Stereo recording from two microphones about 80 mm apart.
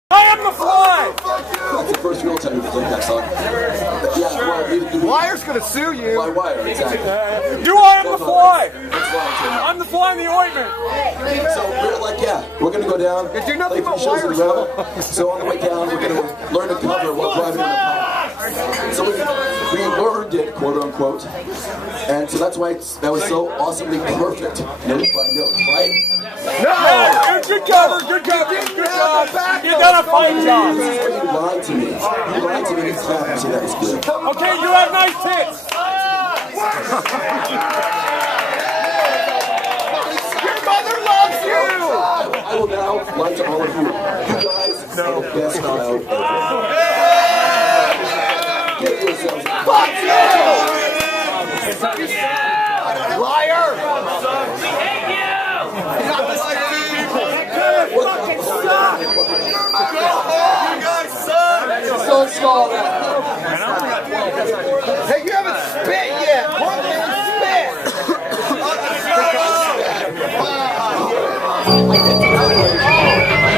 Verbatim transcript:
I am the Fly! That's the first real time you played that song. Yeah, well, you, you, Wire's gonna sue you. Why, Wire, exactly. Uh, do I am the Fly? I'm the Fly in the ointment. So we're like, yeah, we're gonna go down. Yeah, do nothing but Wire. So on the way down, we're gonna learn to cover while driving in the car. So we, we learned it, quote unquote. And so that's why it's, that was so awesomely perfect, note by note, right? No! Good, good cover, good cover, good job. You done a fine job. This is where you lied to me. You lied to me in class and said that was good. Okay, you have nice tits. Your mother loves you! I will now lie to all of you. You guys no. are the best style ever. Get yourselves. Fuck you! Liar! We hate you! He's not the same people! You fucking suck! You guys suck! So small now. Hey, you haven't spit yet! Portland, spit!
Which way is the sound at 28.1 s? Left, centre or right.
Right.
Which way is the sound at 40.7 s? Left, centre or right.
Centre.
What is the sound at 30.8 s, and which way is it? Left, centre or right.
A man's voice, centre.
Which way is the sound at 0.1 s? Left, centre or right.
Right.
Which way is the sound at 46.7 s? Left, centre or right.
Centre.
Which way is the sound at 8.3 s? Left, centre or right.
Right.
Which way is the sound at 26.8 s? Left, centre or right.
Right.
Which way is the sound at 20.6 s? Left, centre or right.
Centre.